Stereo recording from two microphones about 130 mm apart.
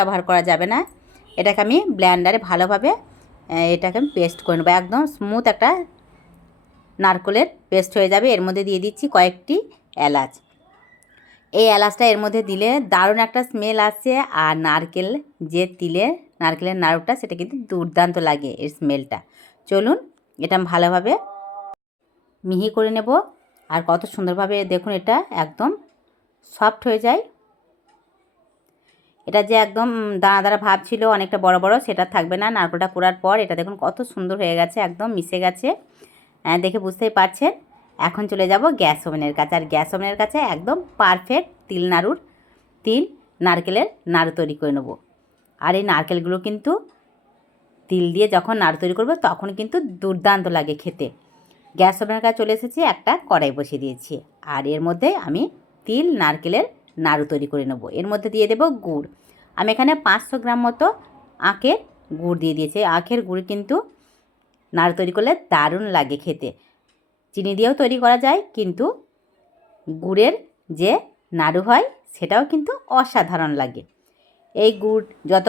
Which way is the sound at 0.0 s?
25° left (ahead or behind).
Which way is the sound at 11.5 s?
20° left (ahead or behind).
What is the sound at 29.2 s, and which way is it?
A woman's voice, 20° left (ahead or behind).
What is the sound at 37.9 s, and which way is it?
A woman's voice, 20° left (ahead or behind).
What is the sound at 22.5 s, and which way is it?
Speech, 25° left (ahead or behind).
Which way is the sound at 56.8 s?
20° left (ahead or behind).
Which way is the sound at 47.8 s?
15° left (ahead or behind).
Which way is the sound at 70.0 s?
20° left (ahead or behind).